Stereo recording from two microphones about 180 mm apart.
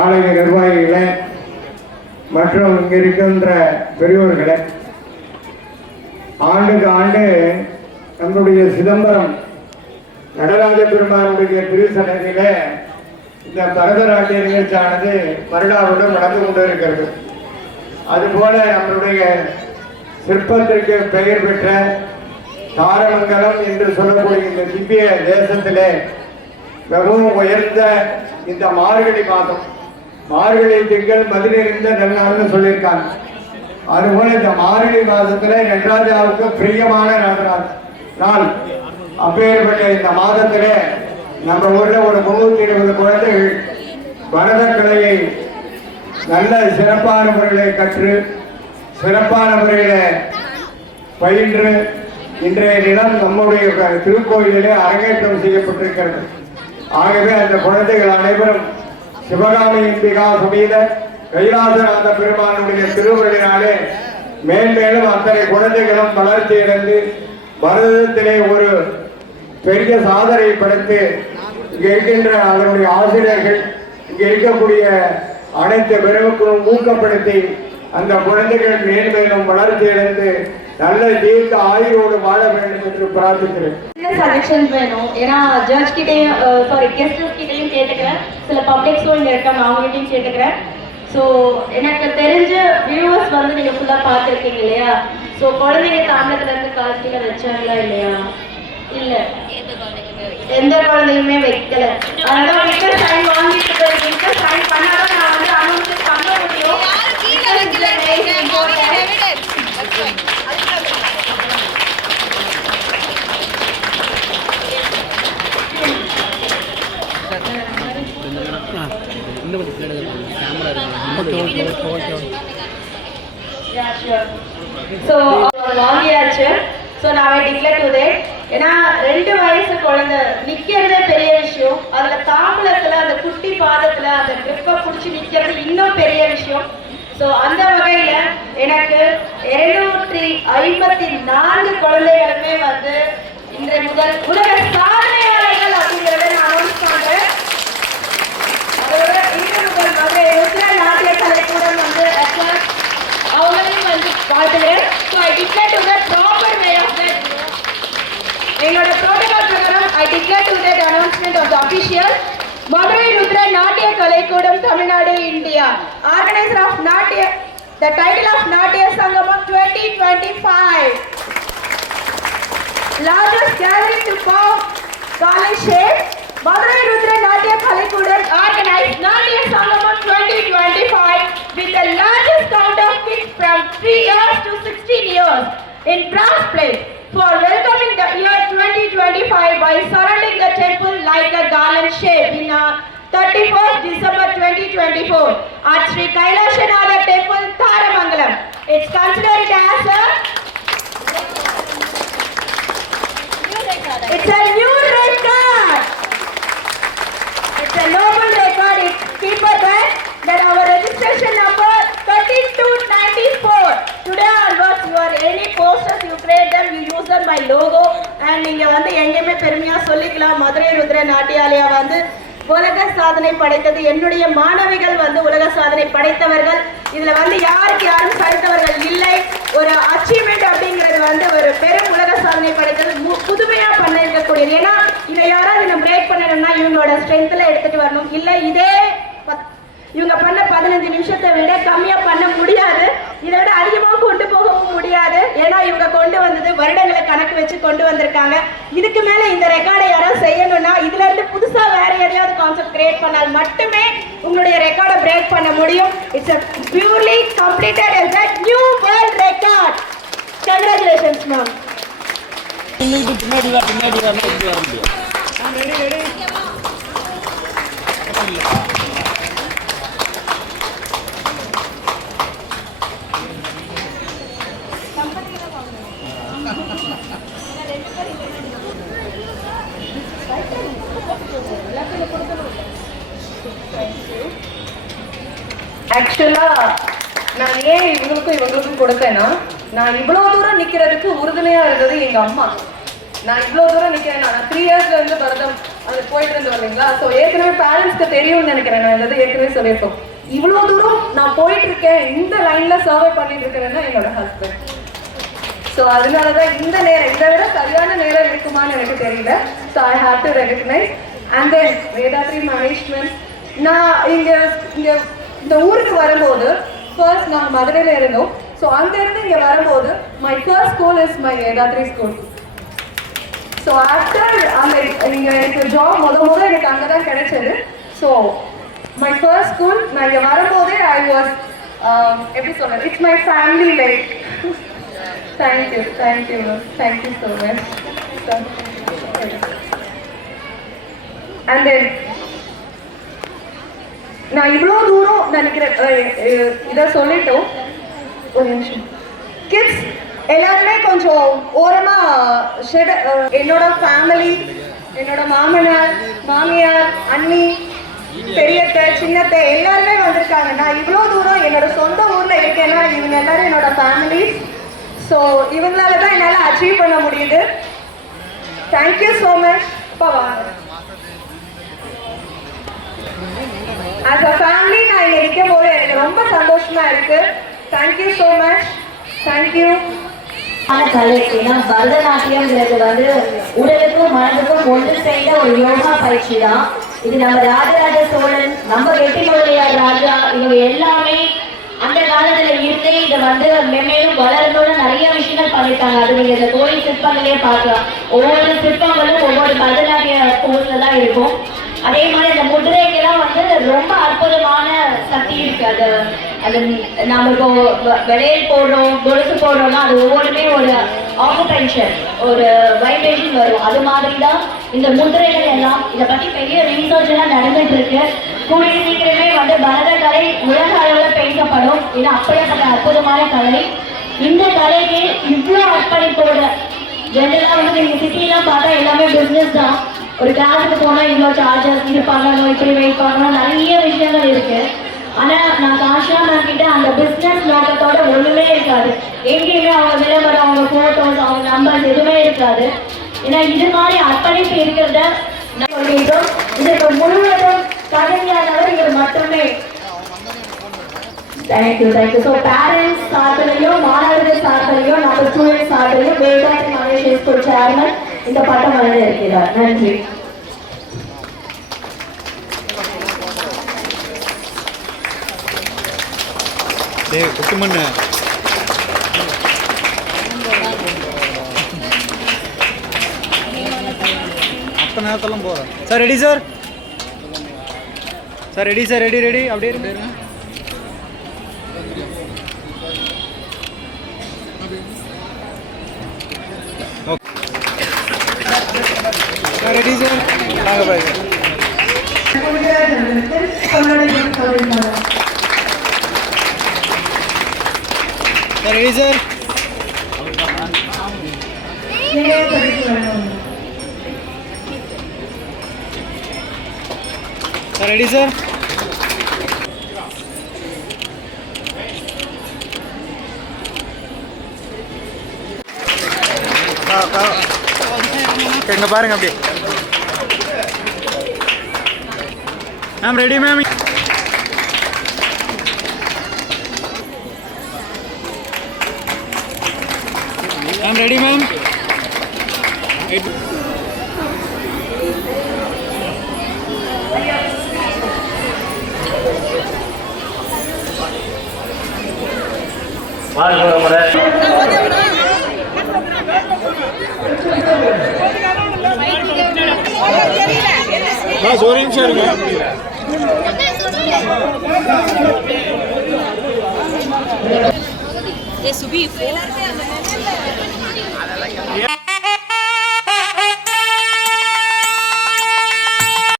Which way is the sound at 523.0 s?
25° left (ahead or behind).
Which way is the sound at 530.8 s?
55° left (ahead or behind).